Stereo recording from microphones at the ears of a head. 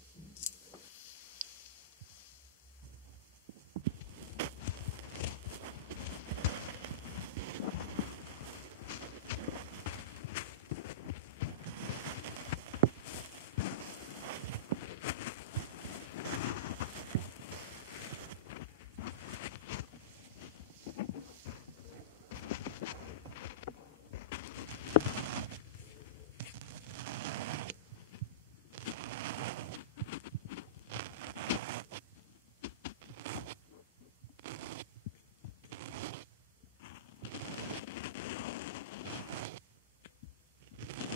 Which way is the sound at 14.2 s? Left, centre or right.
Right.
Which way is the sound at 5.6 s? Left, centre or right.
Right.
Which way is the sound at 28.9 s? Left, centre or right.
Right.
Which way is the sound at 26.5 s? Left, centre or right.
Right.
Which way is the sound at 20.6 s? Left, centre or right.
Left.